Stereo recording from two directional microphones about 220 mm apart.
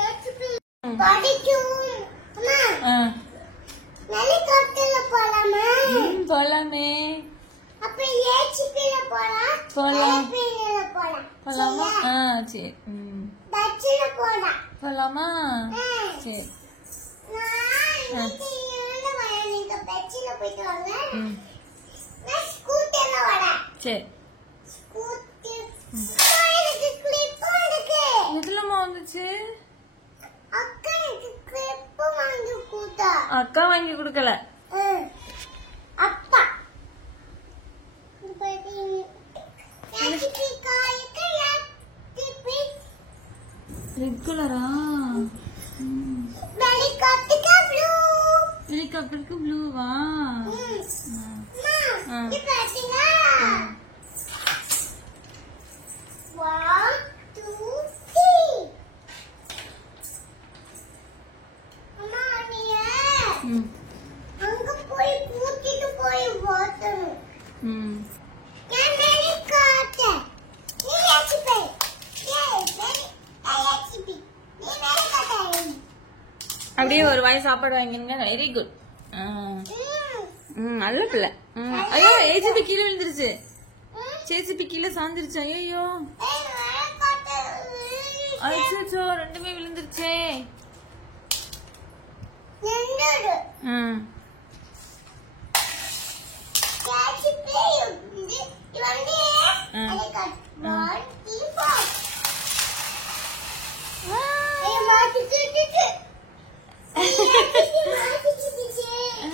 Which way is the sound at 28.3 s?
15° left (ahead or behind).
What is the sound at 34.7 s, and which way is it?
Babbling, 20° right (ahead or behind).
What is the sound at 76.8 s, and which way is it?
A woman's voice, 10° right (ahead or behind).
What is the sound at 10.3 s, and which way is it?
Child singing, 15° right (ahead or behind).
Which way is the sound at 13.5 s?
10° right (ahead or behind).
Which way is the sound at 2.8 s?
20° left (ahead or behind).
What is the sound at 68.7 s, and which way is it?
Child singing, 40° right (ahead or behind).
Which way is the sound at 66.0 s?
45° right (ahead or behind).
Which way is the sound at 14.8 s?
15° left (ahead or behind).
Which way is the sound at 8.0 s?
10° right (ahead or behind).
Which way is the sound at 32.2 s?
15° right (ahead or behind).